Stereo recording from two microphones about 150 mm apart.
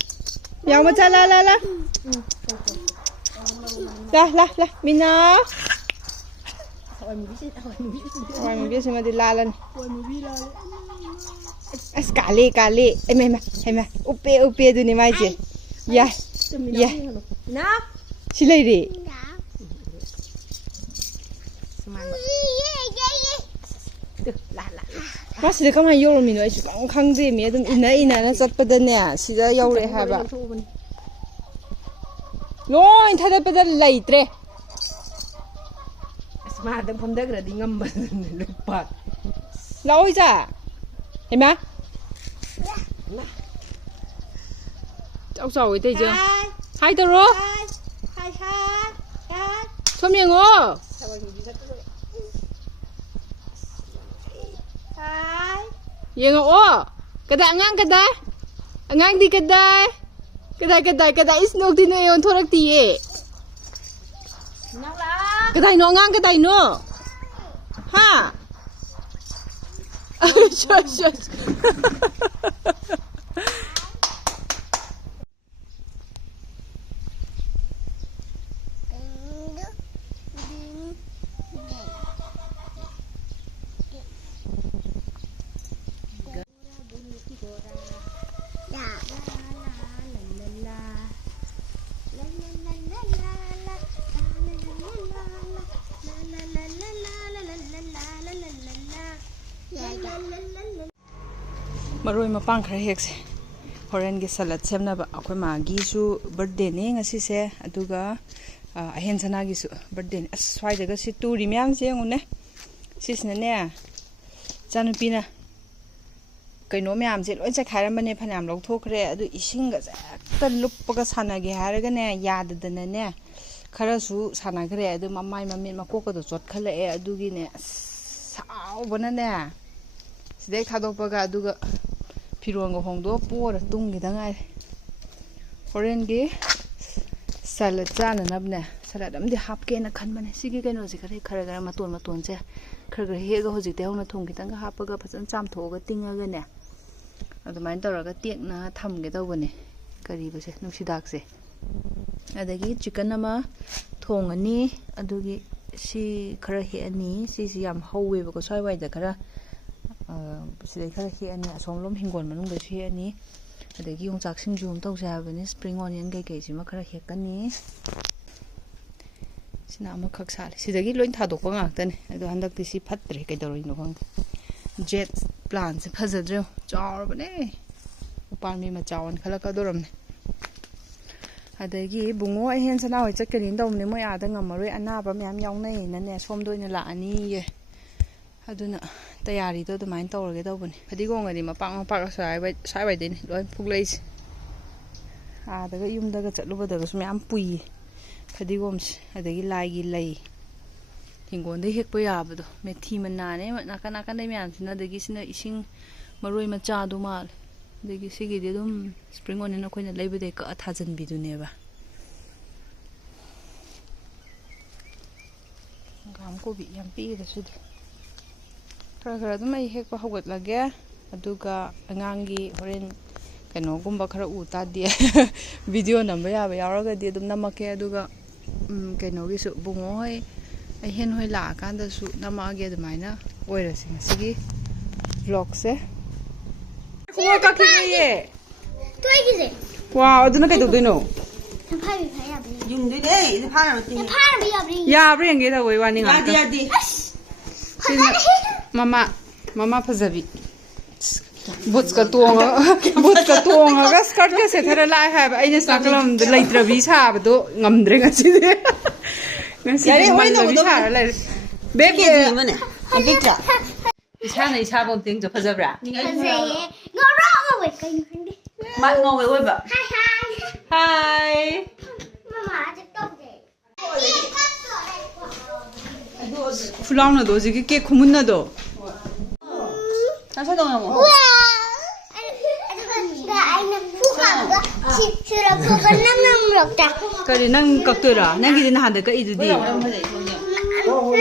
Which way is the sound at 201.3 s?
5° right (ahead or behind).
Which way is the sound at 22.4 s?
30° left (ahead or behind).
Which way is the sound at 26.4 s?
55° right (ahead or behind).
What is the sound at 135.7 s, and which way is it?
A woman's voice, centre (ahead or behind).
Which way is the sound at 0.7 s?
85° right.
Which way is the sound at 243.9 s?
Centre (ahead or behind).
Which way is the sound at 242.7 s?
15° right (ahead or behind).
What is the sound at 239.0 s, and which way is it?
A child's voice, 90° right.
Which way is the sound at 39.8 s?
40° right (ahead or behind).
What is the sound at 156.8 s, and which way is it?
Speech, 10° left (ahead or behind).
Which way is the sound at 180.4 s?
10° right (ahead or behind).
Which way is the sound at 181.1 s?
10° right (ahead or behind).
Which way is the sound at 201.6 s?
5° right (ahead or behind).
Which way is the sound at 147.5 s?
10° left (ahead or behind).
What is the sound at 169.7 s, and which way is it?
Speech, centre (ahead or behind).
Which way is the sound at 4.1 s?
40° right (ahead or behind).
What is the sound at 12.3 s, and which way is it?
A woman's voice, 35° right (ahead or behind).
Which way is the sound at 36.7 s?
Centre (ahead or behind).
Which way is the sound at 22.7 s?
Centre (ahead or behind).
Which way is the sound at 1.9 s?
30° right (ahead or behind).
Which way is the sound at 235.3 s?
15° left (ahead or behind).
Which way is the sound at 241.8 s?
Centre (ahead or behind).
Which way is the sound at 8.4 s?
40° right (ahead or behind).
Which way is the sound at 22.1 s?
25° left (ahead or behind).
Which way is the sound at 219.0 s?
Centre (ahead or behind).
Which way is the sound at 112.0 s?
Centre (ahead or behind).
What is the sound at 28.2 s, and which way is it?
Speech, 25° right (ahead or behind).